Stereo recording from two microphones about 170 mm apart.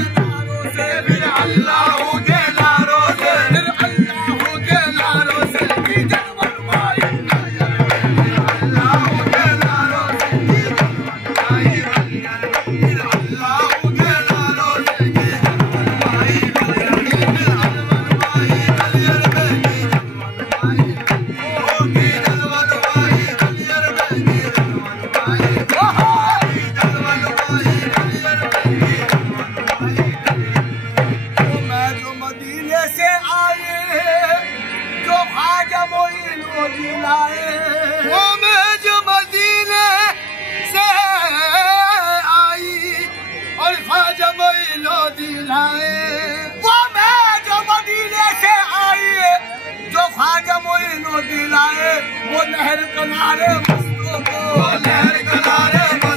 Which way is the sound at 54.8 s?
20° right (ahead or behind).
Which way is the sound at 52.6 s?
5° right (ahead or behind).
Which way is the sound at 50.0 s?
5° right (ahead or behind).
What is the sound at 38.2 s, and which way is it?
Music, 5° right (ahead or behind).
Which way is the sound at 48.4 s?
10° right (ahead or behind).